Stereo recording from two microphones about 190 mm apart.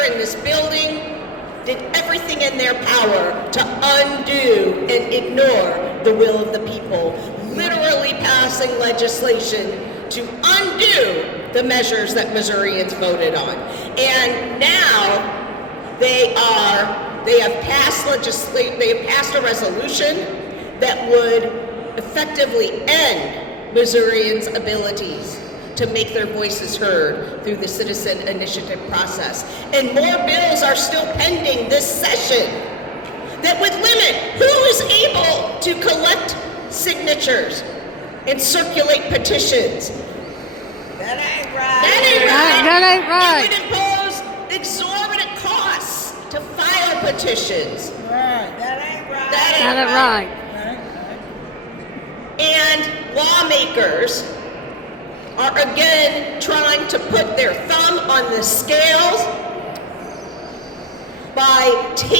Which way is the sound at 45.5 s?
90° left.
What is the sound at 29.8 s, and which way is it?
Speech, 90° left.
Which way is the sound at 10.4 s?
90° left.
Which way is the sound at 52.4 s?
90° left.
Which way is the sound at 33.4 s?
90° left.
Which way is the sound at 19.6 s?
90° left.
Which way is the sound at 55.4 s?
90° left.